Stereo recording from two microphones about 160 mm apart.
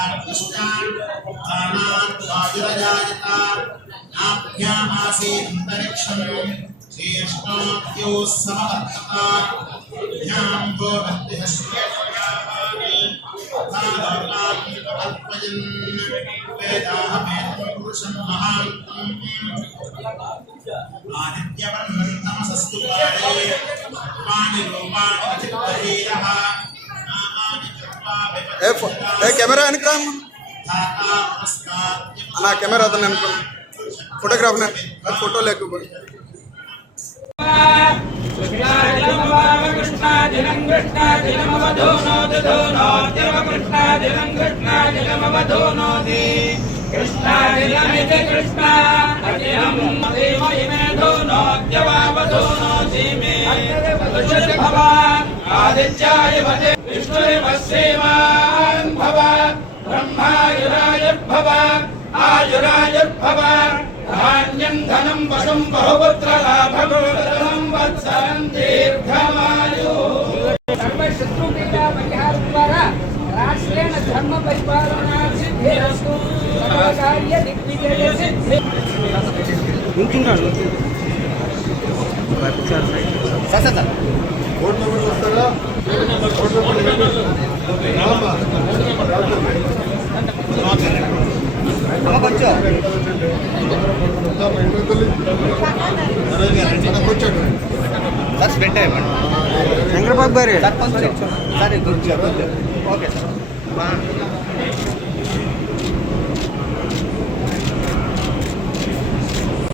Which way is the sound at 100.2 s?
20° right (ahead or behind).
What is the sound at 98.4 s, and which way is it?
Vehicle, 90° right.